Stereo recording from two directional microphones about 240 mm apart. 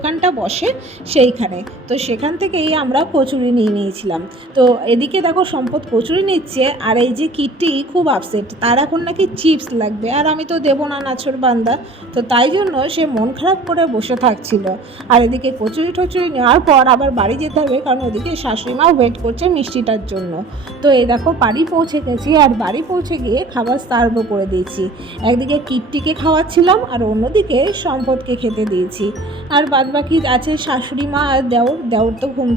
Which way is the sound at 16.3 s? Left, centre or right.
Right.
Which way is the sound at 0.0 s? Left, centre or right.
Right.